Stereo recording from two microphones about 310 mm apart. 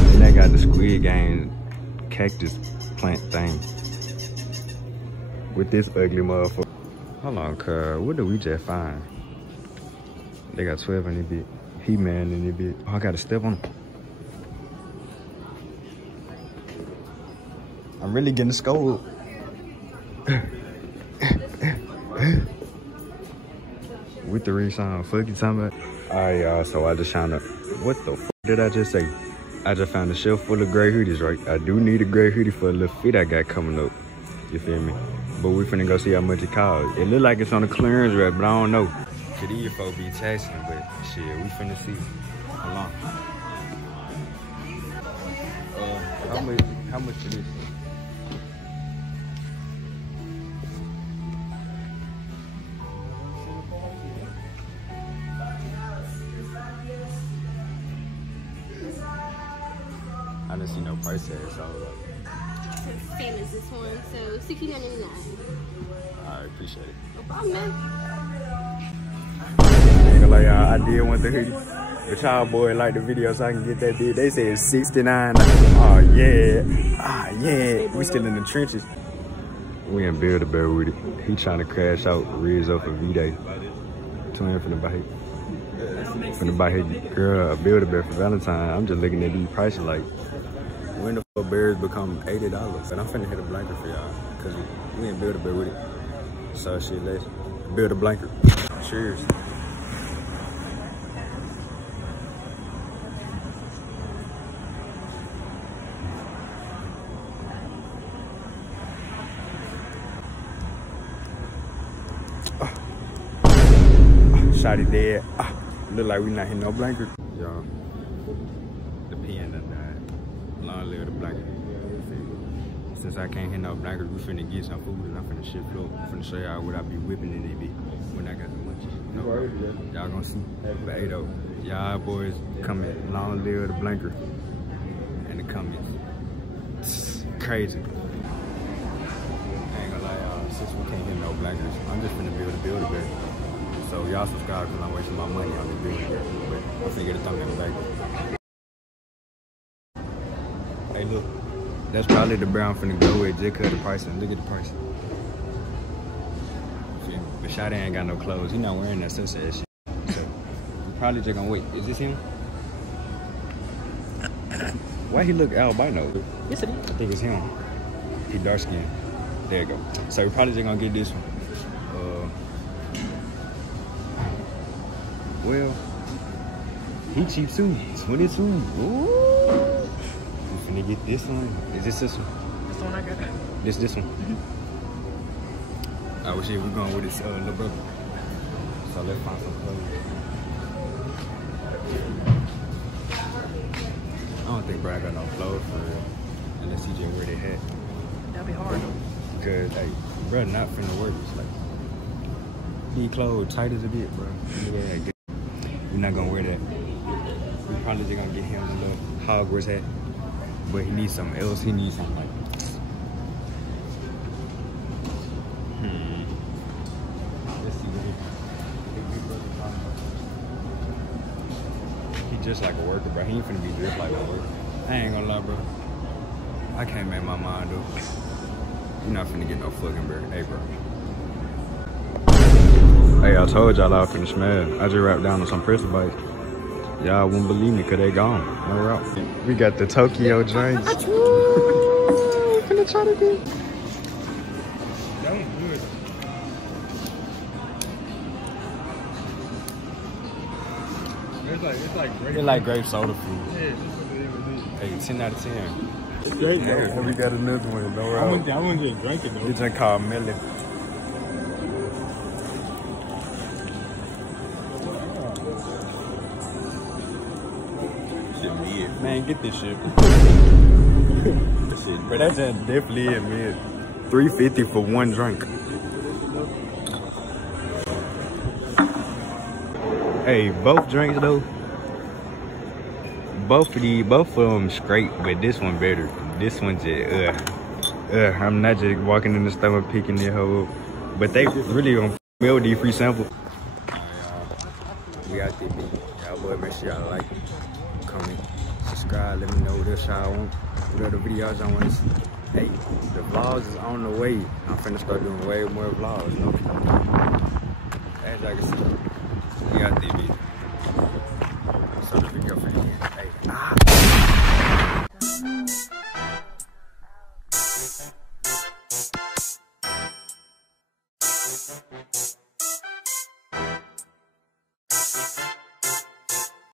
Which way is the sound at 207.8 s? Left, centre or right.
Right.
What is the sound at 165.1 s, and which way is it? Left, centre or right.
Speech, right.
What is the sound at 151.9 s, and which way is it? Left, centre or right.
Speech, right.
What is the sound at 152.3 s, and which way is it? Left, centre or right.
Speech, centre.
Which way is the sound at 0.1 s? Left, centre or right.
Centre.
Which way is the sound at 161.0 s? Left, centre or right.
Right.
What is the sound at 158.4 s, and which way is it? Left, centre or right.
Speech, centre.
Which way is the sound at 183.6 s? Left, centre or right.
Right.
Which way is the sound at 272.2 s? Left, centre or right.
Centre.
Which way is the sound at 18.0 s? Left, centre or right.
Centre.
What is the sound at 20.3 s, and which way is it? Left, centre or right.
Speech, centre.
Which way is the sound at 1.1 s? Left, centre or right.
Centre.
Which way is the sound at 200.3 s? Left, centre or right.
Right.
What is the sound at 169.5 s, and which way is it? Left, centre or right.
Speech, right.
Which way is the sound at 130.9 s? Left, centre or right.
Centre.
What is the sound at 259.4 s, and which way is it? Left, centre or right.
Speech, centre.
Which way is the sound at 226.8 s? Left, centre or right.
Centre.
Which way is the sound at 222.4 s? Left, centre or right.
Right.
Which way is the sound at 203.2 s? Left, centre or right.
Centre.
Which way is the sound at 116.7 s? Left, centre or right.
Centre.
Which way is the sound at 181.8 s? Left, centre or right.
Right.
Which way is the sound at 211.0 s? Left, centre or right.
Centre.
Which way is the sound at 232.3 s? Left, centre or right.
Centre.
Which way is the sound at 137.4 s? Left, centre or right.
Centre.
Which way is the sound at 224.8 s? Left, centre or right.
Right.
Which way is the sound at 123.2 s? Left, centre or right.
Centre.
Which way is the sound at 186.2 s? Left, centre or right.
Centre.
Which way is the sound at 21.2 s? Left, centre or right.
Centre.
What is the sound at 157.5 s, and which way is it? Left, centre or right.
Speech, centre.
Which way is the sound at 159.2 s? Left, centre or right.
Right.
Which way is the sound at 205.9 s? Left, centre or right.
Right.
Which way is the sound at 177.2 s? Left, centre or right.
Right.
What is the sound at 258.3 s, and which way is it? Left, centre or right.
Speech, centre.